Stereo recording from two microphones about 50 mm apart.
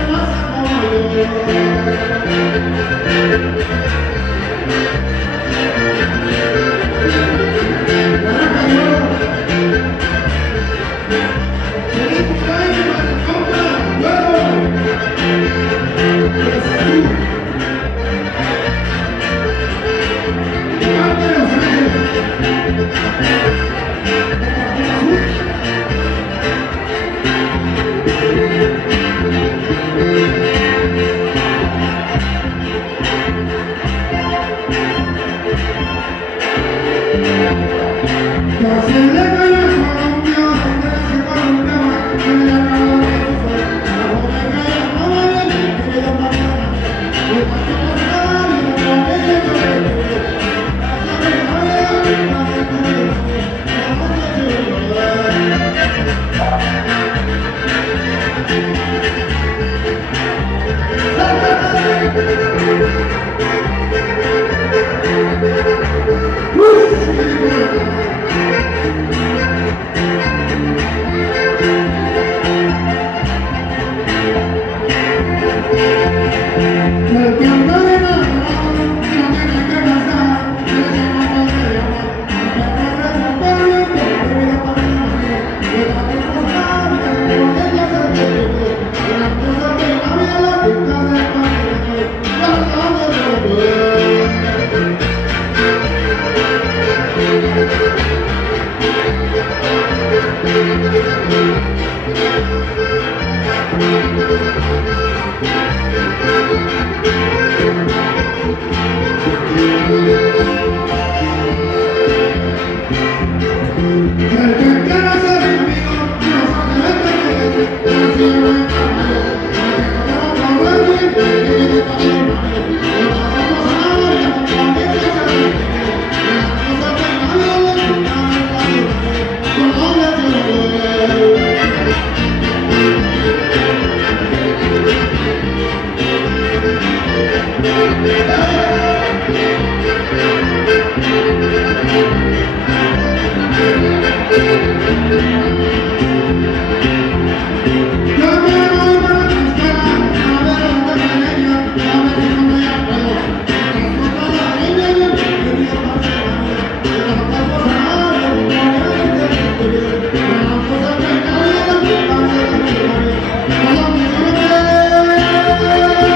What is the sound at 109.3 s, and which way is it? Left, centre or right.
Music, left.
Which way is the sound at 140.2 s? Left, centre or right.
Centre.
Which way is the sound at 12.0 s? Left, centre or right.
Right.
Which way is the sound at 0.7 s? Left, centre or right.
Right.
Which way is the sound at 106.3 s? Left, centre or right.
Left.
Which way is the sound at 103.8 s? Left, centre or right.
Left.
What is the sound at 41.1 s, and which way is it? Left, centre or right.
Music, left.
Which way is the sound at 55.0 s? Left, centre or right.
Right.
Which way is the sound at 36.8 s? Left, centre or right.
Right.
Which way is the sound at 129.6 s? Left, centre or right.
Centre.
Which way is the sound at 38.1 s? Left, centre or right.
Left.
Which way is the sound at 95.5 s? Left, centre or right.
Left.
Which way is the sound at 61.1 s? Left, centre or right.
Left.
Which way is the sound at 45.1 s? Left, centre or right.
Right.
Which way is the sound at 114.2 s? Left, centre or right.
Left.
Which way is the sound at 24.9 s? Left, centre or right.
Right.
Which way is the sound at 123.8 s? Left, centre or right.
Centre.